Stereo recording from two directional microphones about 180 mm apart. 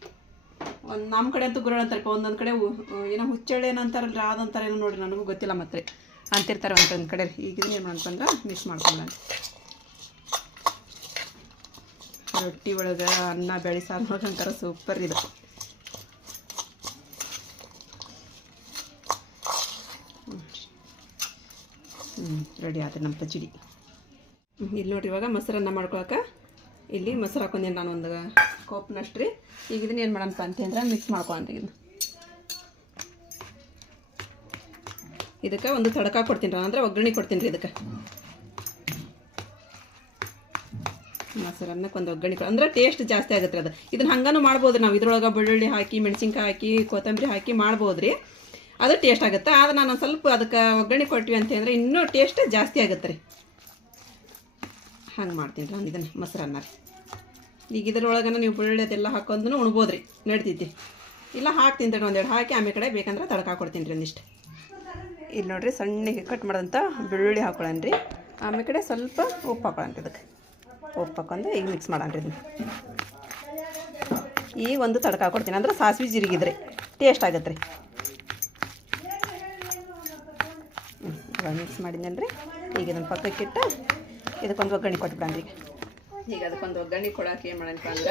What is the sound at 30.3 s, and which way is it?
Speech, 25° right (ahead or behind).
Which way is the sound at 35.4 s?
30° left (ahead or behind).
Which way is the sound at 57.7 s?
35° left (ahead or behind).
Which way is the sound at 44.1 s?
30° left (ahead or behind).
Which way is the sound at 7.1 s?
15° left (ahead or behind).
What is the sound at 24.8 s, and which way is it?
Speech, 35° left (ahead or behind).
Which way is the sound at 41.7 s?
30° left (ahead or behind).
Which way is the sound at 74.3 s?
5° left (ahead or behind).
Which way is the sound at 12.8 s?
25° left (ahead or behind).